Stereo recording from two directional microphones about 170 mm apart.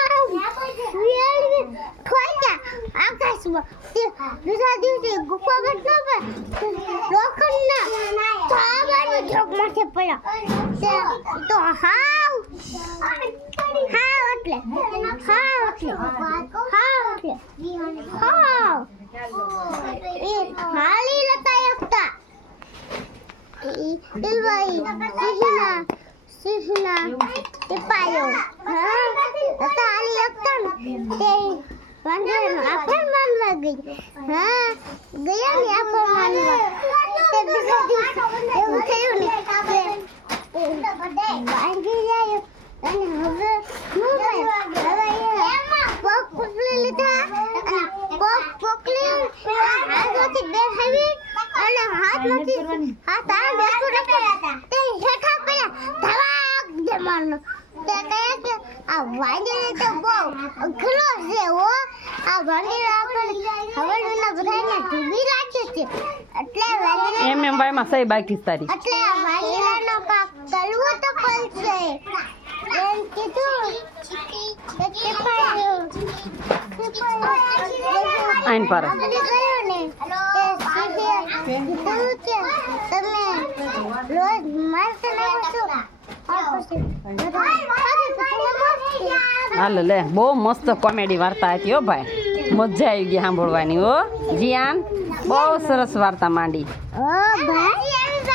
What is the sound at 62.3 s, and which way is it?
A child's voice, 20° right (ahead or behind).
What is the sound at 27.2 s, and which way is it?
A child's voice, 40° left (ahead or behind).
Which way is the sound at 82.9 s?
20° right (ahead or behind).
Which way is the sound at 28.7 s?
15° right (ahead or behind).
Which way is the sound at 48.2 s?
15° right (ahead or behind).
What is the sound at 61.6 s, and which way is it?
Babbling, 20° right (ahead or behind).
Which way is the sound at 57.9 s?
20° right (ahead or behind).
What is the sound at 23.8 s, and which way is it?
A child's voice, 20° right (ahead or behind).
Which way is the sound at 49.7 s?
20° right (ahead or behind).